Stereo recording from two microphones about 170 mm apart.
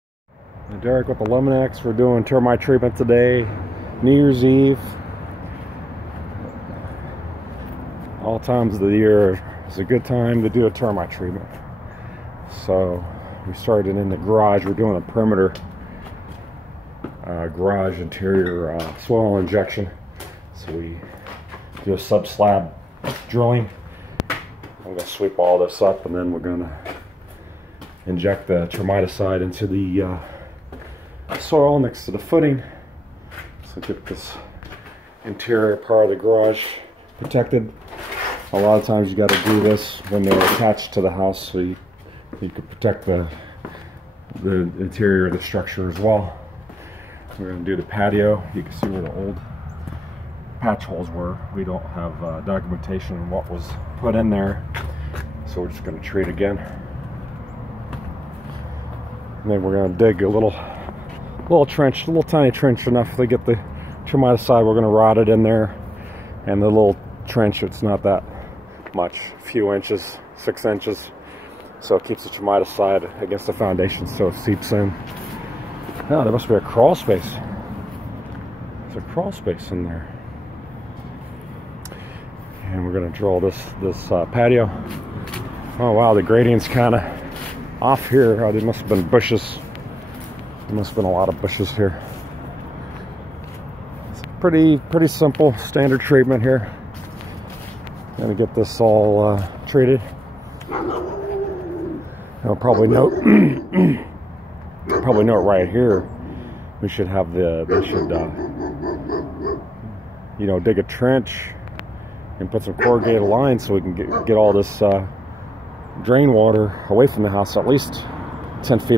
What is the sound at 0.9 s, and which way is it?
Speech, 25° right (ahead or behind).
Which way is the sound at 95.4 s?
15° right (ahead or behind).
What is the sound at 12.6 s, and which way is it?
Speech, 15° right (ahead or behind).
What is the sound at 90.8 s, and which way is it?
Speech, 20° right (ahead or behind).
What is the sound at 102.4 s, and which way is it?
Speech, 25° right (ahead or behind).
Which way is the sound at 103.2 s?
15° right (ahead or behind).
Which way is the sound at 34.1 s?
15° right (ahead or behind).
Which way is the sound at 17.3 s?
15° right (ahead or behind).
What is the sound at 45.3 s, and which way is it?
Speech, 20° right (ahead or behind).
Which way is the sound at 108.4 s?
55° left (ahead or behind).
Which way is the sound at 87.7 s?
20° right (ahead or behind).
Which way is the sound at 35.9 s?
30° right (ahead or behind).